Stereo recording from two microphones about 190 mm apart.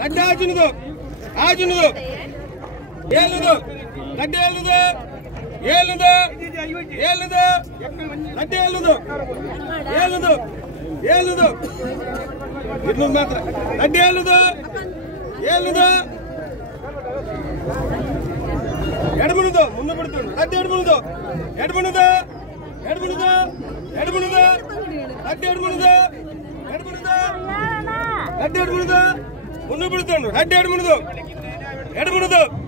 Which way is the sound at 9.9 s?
45° left (ahead or behind).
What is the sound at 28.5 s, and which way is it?
A man's voice, 45° left (ahead or behind).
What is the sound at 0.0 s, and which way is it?
A man's voice, 50° left (ahead or behind).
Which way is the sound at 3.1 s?
50° left (ahead or behind).